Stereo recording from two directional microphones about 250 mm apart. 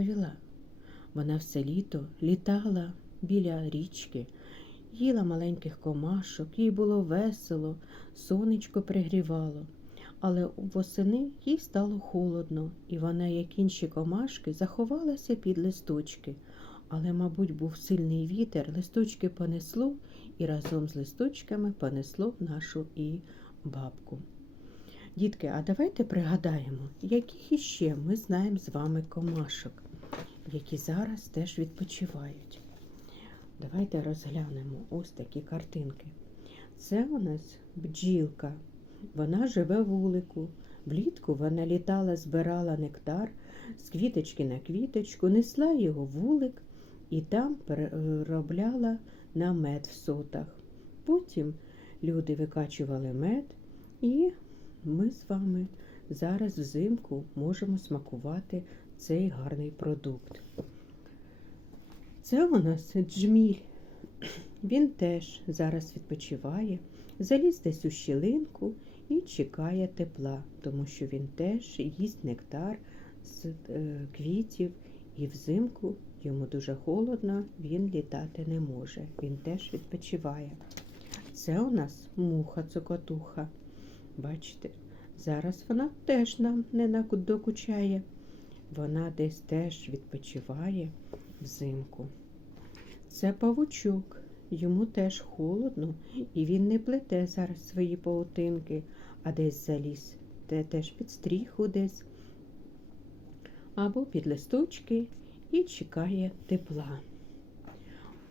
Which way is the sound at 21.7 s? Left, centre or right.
Right.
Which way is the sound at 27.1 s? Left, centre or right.
Centre.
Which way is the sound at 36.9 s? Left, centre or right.
Centre.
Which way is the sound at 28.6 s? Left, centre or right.
Right.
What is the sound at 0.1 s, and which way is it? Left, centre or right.
Speech, centre.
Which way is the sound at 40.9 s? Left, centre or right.
Right.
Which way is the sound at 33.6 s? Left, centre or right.
Right.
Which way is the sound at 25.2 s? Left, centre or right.
Right.